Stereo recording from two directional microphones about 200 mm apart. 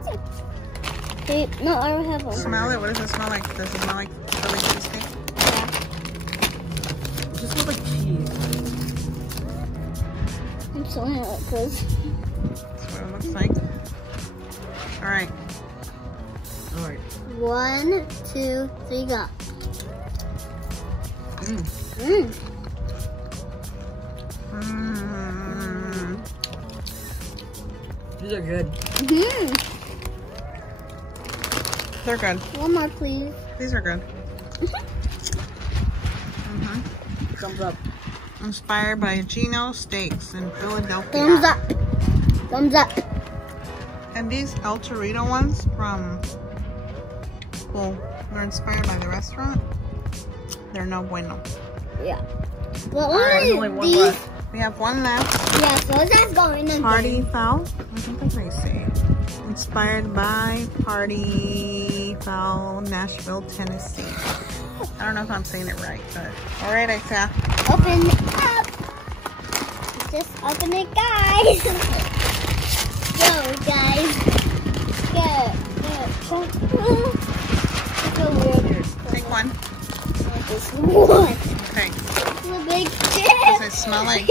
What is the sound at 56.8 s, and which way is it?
Music, 15° left (ahead or behind).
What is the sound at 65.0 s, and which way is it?
Speech, 10° left (ahead or behind).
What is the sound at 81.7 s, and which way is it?
Boat, 15° left (ahead or behind).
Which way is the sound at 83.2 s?
35° left (ahead or behind).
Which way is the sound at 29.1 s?
20° left (ahead or behind).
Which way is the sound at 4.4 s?
Centre (ahead or behind).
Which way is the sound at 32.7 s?
20° left (ahead or behind).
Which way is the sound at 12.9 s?
5° left (ahead or behind).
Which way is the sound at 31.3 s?
20° left (ahead or behind).